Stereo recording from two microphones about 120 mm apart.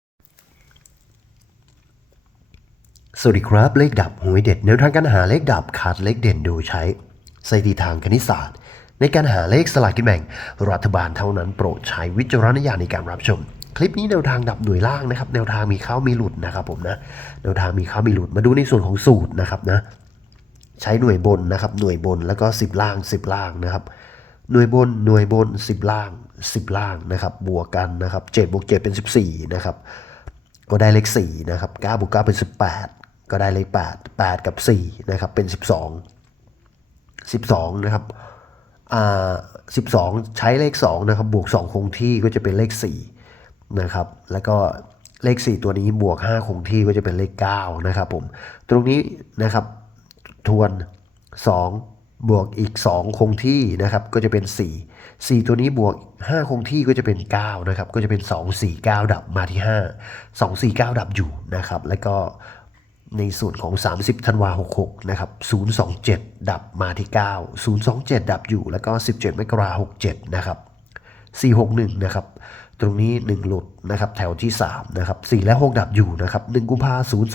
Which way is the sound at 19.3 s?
15° left (ahead or behind).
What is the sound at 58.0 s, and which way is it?
Speech, 15° left (ahead or behind).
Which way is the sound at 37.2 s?
25° left (ahead or behind).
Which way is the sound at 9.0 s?
15° left (ahead or behind).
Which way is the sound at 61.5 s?
20° left (ahead or behind).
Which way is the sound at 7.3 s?
30° left (ahead or behind).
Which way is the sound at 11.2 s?
15° left (ahead or behind).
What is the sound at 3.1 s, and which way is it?
Speech, 15° left (ahead or behind).